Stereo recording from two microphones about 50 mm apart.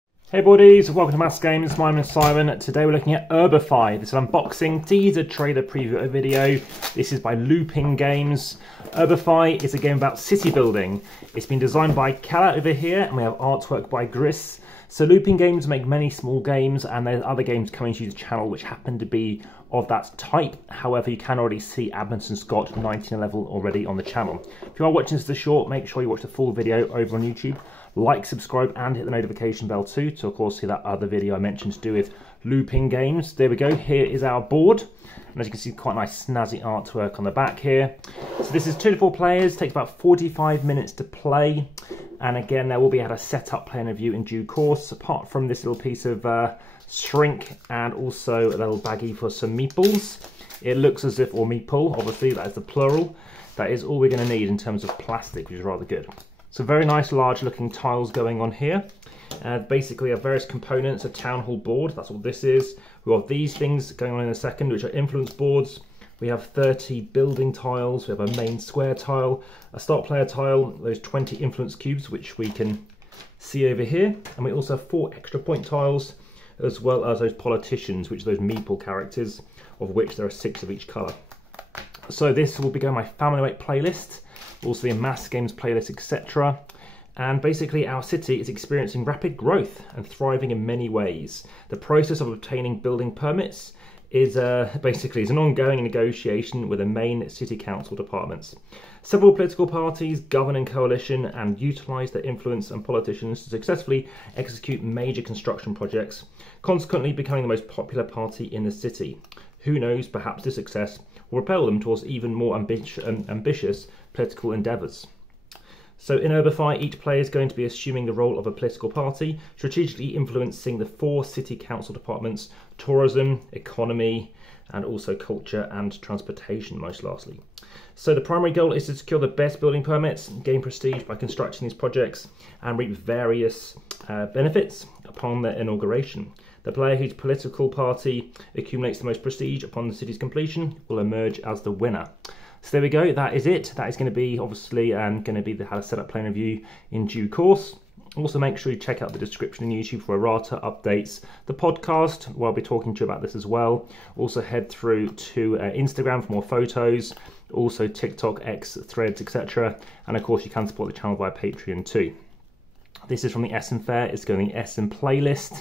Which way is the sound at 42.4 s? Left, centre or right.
Left.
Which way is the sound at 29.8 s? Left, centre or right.
Left.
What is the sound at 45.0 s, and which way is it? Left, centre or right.
Speech, left.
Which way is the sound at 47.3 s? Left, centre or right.
Left.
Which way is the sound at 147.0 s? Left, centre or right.
Left.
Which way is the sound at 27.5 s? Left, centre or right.
Left.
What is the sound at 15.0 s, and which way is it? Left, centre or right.
Speech, left.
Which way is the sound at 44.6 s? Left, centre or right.
Left.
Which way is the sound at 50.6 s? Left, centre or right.
Centre.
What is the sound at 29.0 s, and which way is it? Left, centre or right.
Speech, left.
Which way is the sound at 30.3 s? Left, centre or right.
Left.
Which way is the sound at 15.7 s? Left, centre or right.
Left.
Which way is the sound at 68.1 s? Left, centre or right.
Centre.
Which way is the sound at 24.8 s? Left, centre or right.
Left.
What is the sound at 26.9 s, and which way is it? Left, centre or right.
Speech, left.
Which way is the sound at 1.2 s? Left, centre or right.
Left.